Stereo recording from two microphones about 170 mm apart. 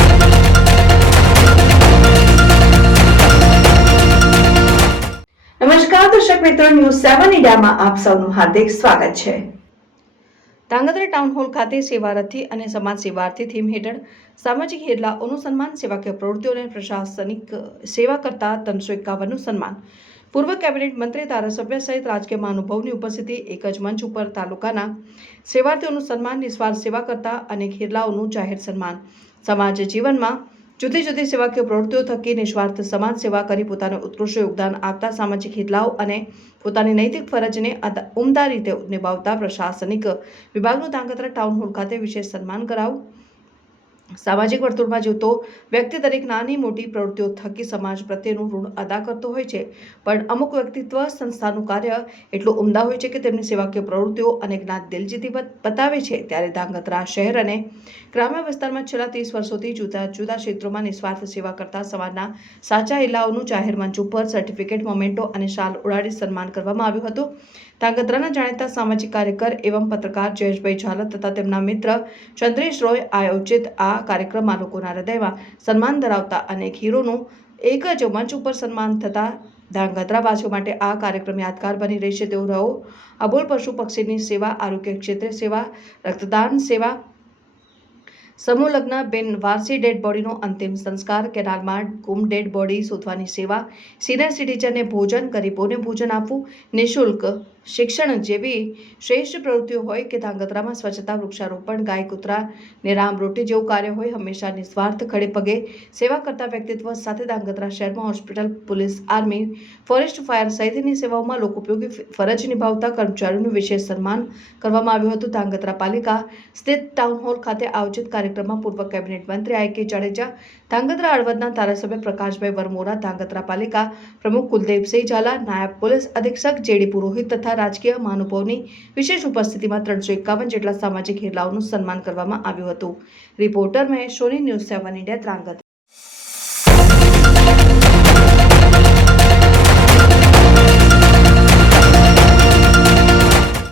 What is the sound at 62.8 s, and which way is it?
Speech, 5° right (ahead or behind).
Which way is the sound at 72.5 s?
5° right (ahead or behind).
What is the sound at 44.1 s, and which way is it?
Speech, 5° right (ahead or behind).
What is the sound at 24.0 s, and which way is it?
A woman's voice, 5° right (ahead or behind).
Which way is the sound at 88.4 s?
Centre (ahead or behind).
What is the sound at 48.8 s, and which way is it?
Speech, 5° right (ahead or behind).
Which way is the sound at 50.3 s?
Centre (ahead or behind).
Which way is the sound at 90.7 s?
20° left (ahead or behind).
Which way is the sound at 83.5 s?
Centre (ahead or behind).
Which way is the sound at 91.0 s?
Centre (ahead or behind).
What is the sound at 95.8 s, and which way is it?
A woman's voice, centre (ahead or behind).